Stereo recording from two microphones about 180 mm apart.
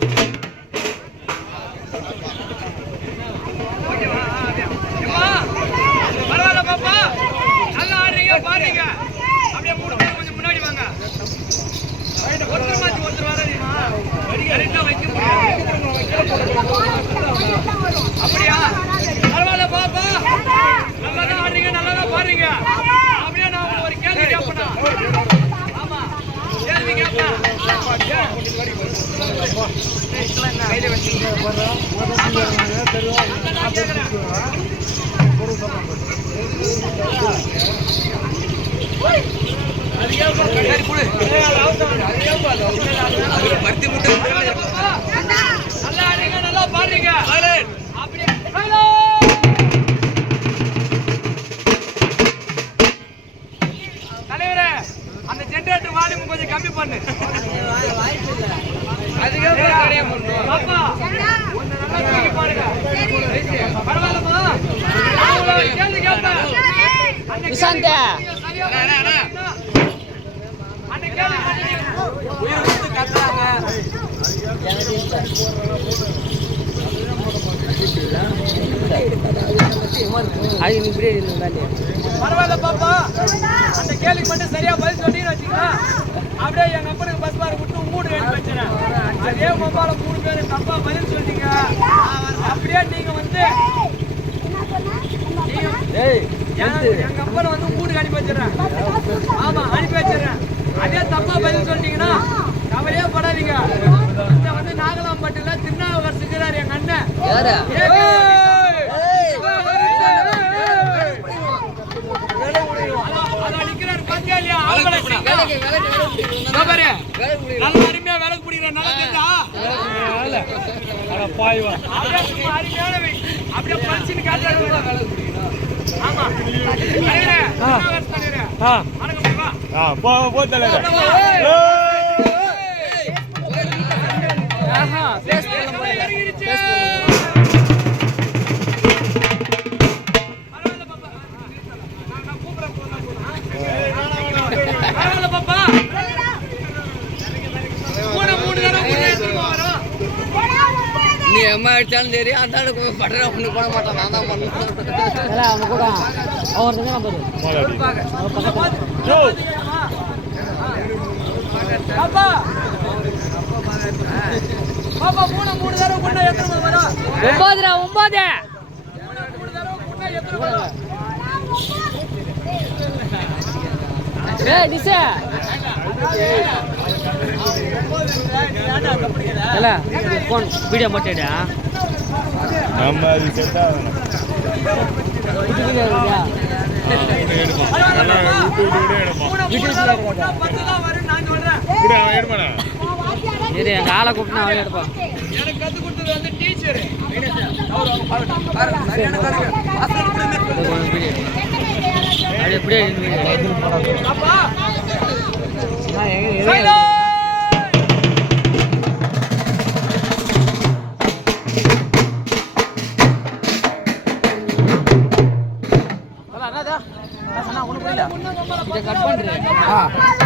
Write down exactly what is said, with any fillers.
அப்படியா பரவாயில்ல பாப்பா, நல்லா தான் ஆடுறீங்க, நல்லா தான் பாடுறீங்க. அப்படியே நான் ஒரு கேள்வி கேட்பேனா? ஆமா, கேள்வி கேட்பேன். பருத்தி முட்டை நல்லா ஆடுறீங்க, நல்லா பாடுறீங்க. தலைவரே, அந்த ஜெனரேட்டர் வால்யூம் கொஞ்சம் கம்மி பண்ணு. பாப்பா ஒன்னு நல்லா தூக்கி பாருங்க. பரவாயில்லமா? கேள்வி கேட்பேன். அந்த கேள்வி உயிர் வந்து கத்துறாங்க. பரவாயில்ல பாப்பா, அந்த கேள்வி மட்டும் சரியா பதில் சொன்னீங்கன்னு வச்சுக்கலாம். அப்படியே எங்க அப்பனுக்கு பஸ் பாரு விட்டு மூணு ரெடி வச்சுறேன். அதே மொபைல மூணு பேரு தப்பா பதில் சொல்லிட்டீங்க. அப்படியே நீங்க வந்து எங்க அப்பனை வந்து மூணு அனுப்பி வச்சிடறேன். ஆமா, அனுப்பி வச்சிடறேன். அதே தப்பா பதில் சொல்லிட்டீங்கன்னா கவலையே படாதீங்க. வந்து நாகலாம்பட்டுல திருநாவுக்கரசு இருக்கிறார் எங்க அண்ணன். நிக்கிறாரு பாத்தியா இல்லையா? நல்ல அருமையா விளக்கு பிடிக்கிறேன். நல்லா தெரிஞ்சா அப்படியே பறிச்சுன்னு காட்டுறாரு. ஆமா நீ அம்மா அடிச்சாலும் சரி, அந்த ஆளுக்கு பட்டரை ஒண்ணு போட மாட்டான். நான் தான் பண்ணேன். அவங்க கூட அவர் பாப்பா மூணு மூணு தடவை கொண்டா எத்தனை வரும்? ஒன்பதுரா ஒன்பது மூணு தடவை கொண்டா எத்தனை வரும்? ஏய் நிசா இல்ல போன் வீடியோ போட்டேடா. நம்ம அது செட் ஆகணும். இது வீடியோ இருக்கா? எடுப்போம். யூடியூப் வீடியோ எடுப்போம். யூடியூப்ல போட்டா பத்து தான் வரும் நான் சொல்றேன். கூட அவன் எடுப்பானா? சரி, எங்க ஆளை கூப்பிட்டு அவன் எடுப்பான். எனக்கு கத்து கொடுத்தது வந்து டீச்சர். அவர் பாரு சரியான காரங்க. பாஸ்டர் கூட வீடியோ. அது அப்படியே வீடியோ. அப்பா நான் எங்க கட் பண்றேன்.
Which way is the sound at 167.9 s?
10° right (ahead or behind).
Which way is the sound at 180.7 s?
Centre (ahead or behind).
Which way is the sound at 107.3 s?
60° left (ahead or behind).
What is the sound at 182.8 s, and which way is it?
Speech, 50° right (ahead or behind).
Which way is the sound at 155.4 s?
25° right (ahead or behind).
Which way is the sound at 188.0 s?
75° right (ahead or behind).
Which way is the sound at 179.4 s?
15° right (ahead or behind).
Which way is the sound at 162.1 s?
10° right (ahead or behind).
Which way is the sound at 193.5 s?
Centre (ahead or behind).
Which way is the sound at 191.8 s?
55° right (ahead or behind).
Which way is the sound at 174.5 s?
25° right (ahead or behind).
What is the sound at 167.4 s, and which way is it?
Speech, 25° right (ahead or behind).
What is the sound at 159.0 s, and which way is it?
Speech, 45° right (ahead or behind).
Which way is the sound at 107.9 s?
75° left (ahead or behind).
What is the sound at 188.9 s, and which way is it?
Speech, 60° right (ahead or behind).